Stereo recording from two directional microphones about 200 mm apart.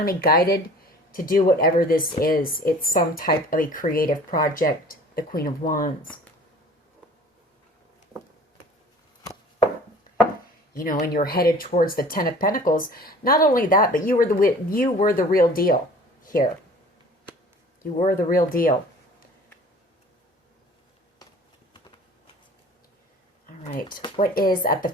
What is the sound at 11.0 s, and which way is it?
Speech, 45° left (ahead or behind).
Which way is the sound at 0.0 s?
50° left (ahead or behind).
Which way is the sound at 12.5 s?
45° left (ahead or behind).